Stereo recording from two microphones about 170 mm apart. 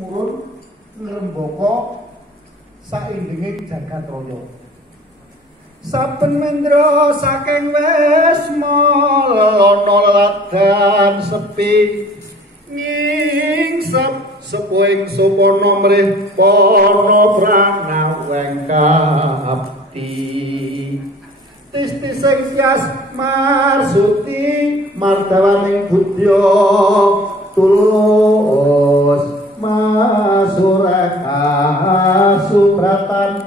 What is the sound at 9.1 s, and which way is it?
Mantra, 75° right (ahead or behind).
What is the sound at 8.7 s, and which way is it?
Music, 65° right (ahead or behind).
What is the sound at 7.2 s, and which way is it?
Music, 60° right (ahead or behind).